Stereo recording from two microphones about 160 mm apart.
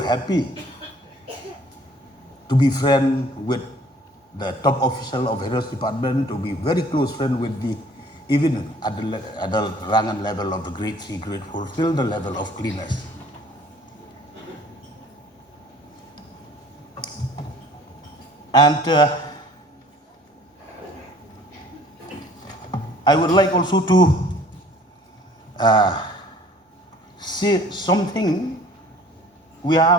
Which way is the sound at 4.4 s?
25° left (ahead or behind).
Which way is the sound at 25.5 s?
30° left (ahead or behind).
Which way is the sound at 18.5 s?
25° left (ahead or behind).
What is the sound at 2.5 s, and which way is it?
A man's voice, 25° left (ahead or behind).